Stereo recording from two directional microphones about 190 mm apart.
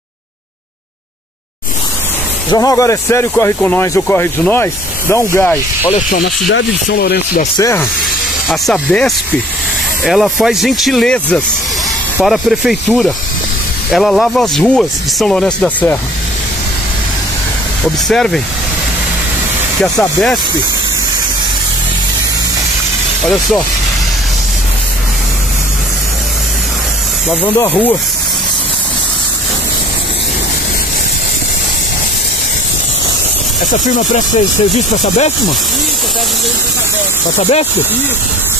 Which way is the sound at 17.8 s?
Centre (ahead or behind).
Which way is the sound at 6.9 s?
55° left (ahead or behind).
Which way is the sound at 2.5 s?
20° left (ahead or behind).